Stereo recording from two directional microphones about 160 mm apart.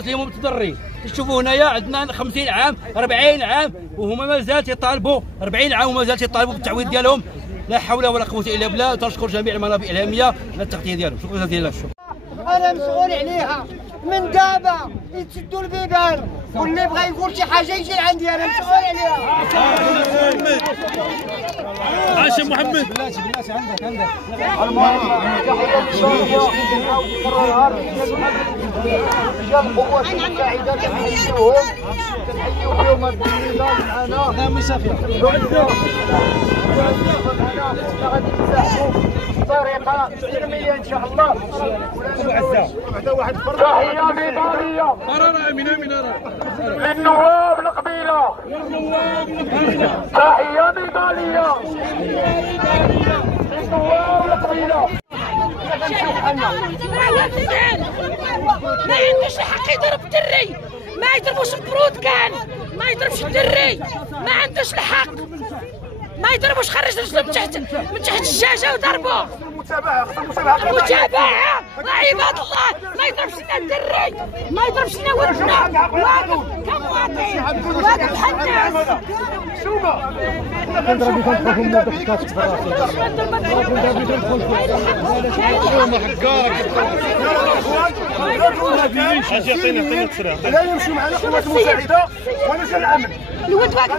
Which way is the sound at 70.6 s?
30° right (ahead or behind).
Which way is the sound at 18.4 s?
45° left (ahead or behind).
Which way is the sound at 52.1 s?
50° left (ahead or behind).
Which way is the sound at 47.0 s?
10° left (ahead or behind).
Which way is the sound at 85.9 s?
85° right.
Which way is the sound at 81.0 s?
10° left (ahead or behind).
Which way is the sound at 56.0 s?
10° right (ahead or behind).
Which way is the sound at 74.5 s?
5° left (ahead or behind).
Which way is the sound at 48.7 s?
60° left (ahead or behind).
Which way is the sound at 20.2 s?
60° left (ahead or behind).